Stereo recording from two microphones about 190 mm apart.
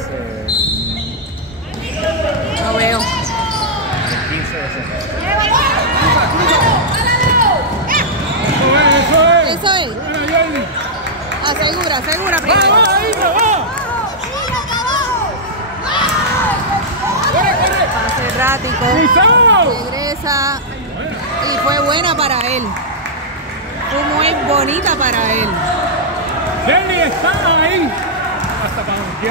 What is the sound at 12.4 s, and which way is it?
Music, 65° right (ahead or behind).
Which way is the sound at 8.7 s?
70° right (ahead or behind).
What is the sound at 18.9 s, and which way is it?
Speech, 85° right.